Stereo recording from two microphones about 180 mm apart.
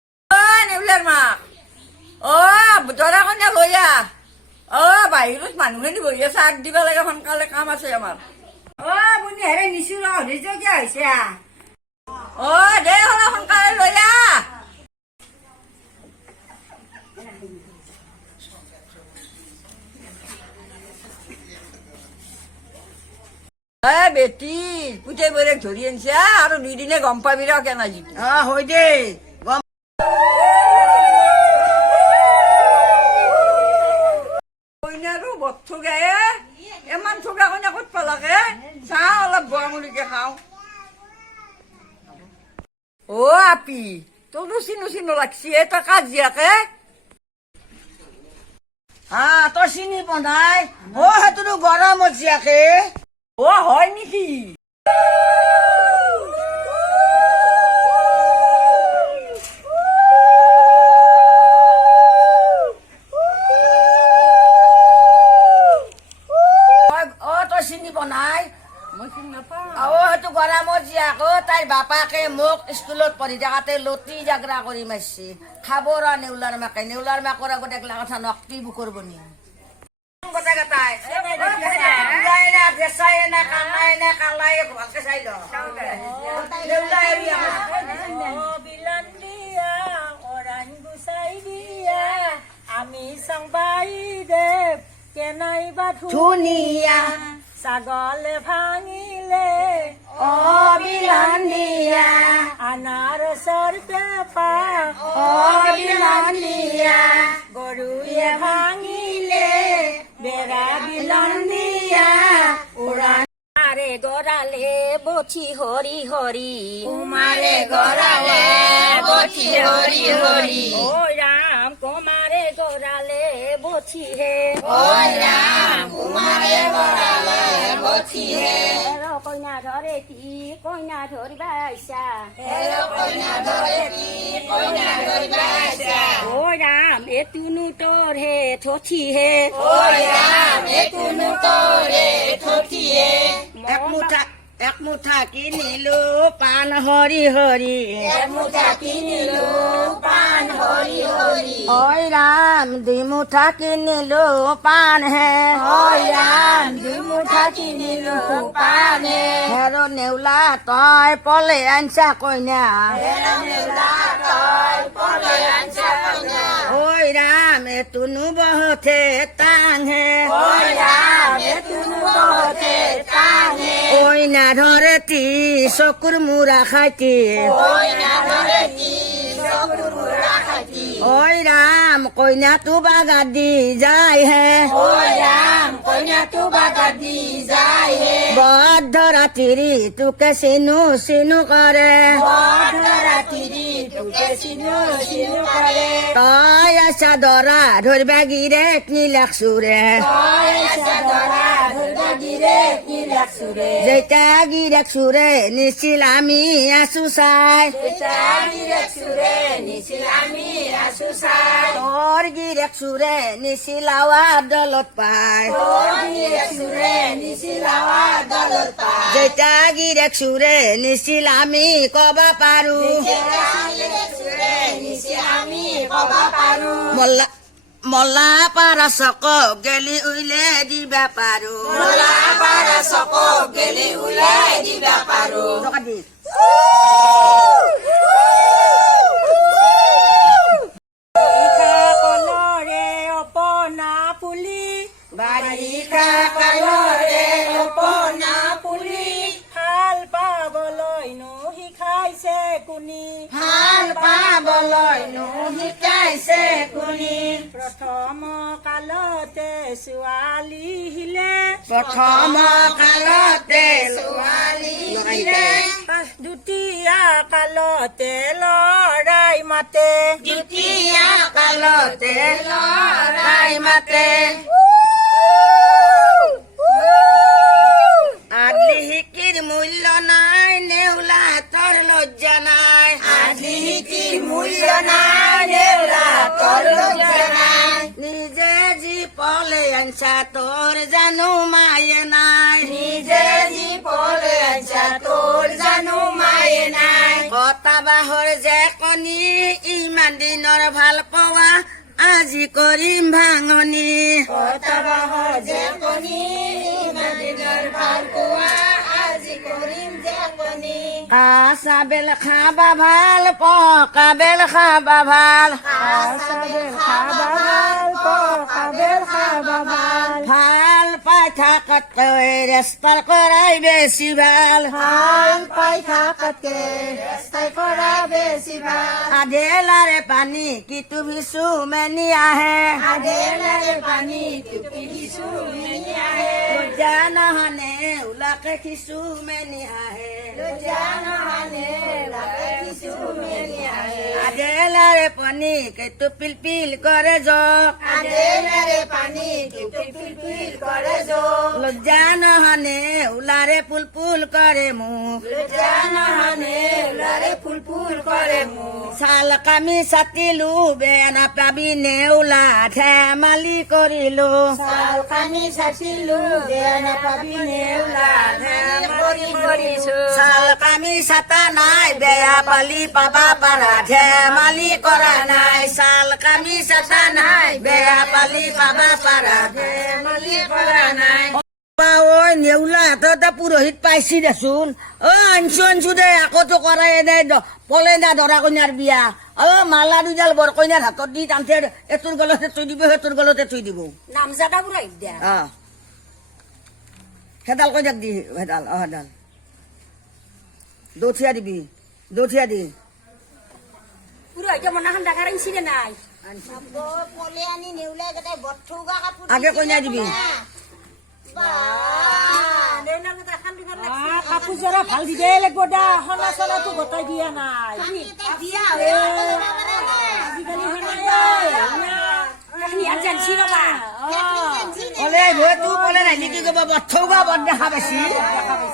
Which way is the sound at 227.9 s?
35° right (ahead or behind).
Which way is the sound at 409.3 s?
55° right (ahead or behind).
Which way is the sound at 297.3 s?
25° right (ahead or behind).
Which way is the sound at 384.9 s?
65° right (ahead or behind).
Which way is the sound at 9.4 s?
5° left (ahead or behind).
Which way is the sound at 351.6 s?
55° right (ahead or behind).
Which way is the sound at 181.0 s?
65° right (ahead or behind).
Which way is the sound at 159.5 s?
30° left (ahead or behind).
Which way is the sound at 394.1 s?
50° left (ahead or behind).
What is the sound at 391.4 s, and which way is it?
A man's voice, 45° right (ahead or behind).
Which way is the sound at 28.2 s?
15° left (ahead or behind).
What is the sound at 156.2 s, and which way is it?
Speech, 10° right (ahead or behind).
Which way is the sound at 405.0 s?
60° left (ahead or behind).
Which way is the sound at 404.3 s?
60° left (ahead or behind).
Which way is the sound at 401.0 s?
60° right (ahead or behind).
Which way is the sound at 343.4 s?
25° right (ahead or behind).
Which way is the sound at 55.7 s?
25° right (ahead or behind).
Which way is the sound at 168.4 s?
45° right (ahead or behind).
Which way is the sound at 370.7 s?
25° right (ahead or behind).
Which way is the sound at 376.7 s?
55° right (ahead or behind).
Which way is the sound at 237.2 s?
15° right (ahead or behind).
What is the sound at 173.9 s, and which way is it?
Speech, 55° right (ahead or behind).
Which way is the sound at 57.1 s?
25° right (ahead or behind).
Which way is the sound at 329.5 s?
40° left (ahead or behind).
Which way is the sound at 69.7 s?
5° right (ahead or behind).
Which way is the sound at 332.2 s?
5° left (ahead or behind).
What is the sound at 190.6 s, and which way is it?
Speech, 50° right (ahead or behind).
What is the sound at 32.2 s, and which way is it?
Music, 35° right (ahead or behind).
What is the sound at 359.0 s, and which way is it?
Speech, 40° right (ahead or behind).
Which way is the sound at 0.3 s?
Centre (ahead or behind).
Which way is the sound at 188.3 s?
55° right (ahead or behind).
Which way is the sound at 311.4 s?
50° right (ahead or behind).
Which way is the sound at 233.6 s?
25° right (ahead or behind).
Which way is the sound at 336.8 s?
45° right (ahead or behind).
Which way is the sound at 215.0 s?
55° right (ahead or behind).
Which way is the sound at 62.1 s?
30° right (ahead or behind).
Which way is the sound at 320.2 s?
35° left (ahead or behind).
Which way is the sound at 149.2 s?
30° right (ahead or behind).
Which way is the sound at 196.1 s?
60° right (ahead or behind).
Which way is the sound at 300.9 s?
65° right (ahead or behind).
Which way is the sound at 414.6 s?
40° right (ahead or behind).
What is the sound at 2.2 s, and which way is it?
A woman's voice, centre (ahead or behind).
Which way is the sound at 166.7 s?
45° right (ahead or behind).